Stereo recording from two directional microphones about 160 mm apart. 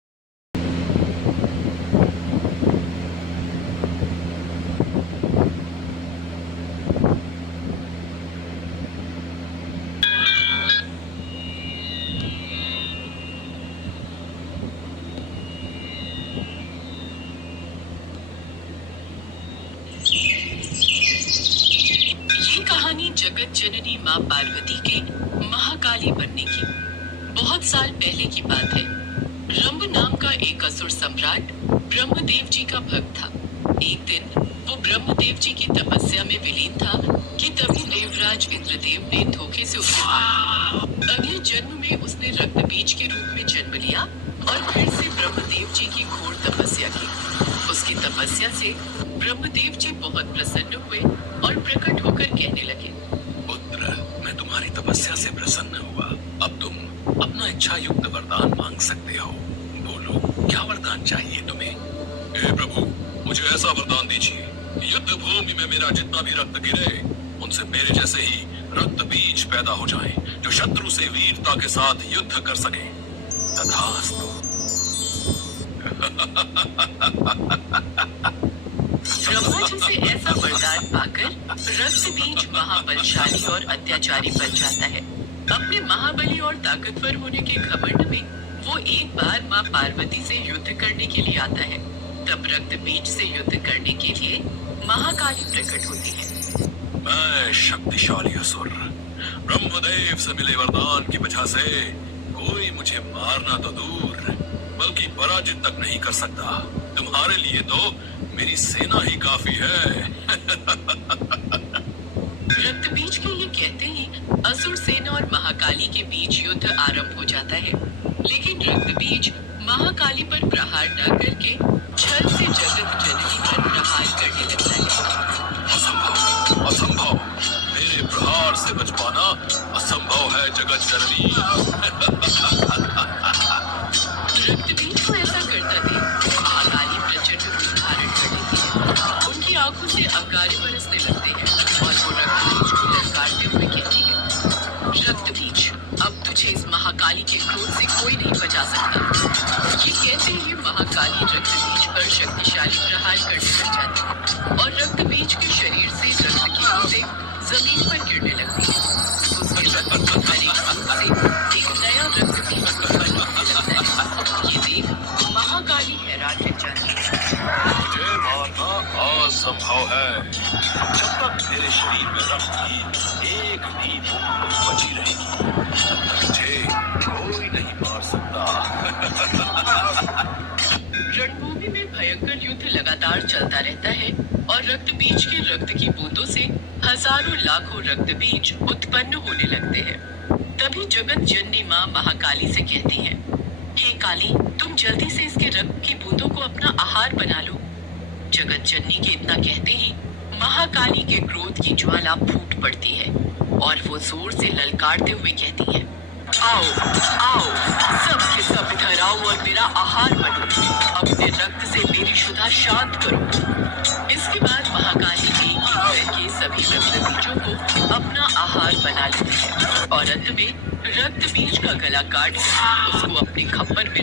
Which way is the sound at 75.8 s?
20° left (ahead or behind).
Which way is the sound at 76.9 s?
20° left (ahead or behind).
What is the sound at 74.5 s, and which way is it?
Music, 50° left (ahead or behind).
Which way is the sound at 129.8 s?
25° left (ahead or behind).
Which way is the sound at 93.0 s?
20° left (ahead or behind).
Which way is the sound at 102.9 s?
20° left (ahead or behind).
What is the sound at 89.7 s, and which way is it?
Speech, 20° left (ahead or behind).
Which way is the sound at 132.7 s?
25° left (ahead or behind).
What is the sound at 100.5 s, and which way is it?
Speech, 20° left (ahead or behind).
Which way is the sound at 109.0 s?
20° left (ahead or behind).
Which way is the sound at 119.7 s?
25° left (ahead or behind).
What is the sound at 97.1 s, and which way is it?
Speech, 20° left (ahead or behind).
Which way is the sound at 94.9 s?
20° left (ahead or behind).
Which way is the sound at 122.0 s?
25° left (ahead or behind).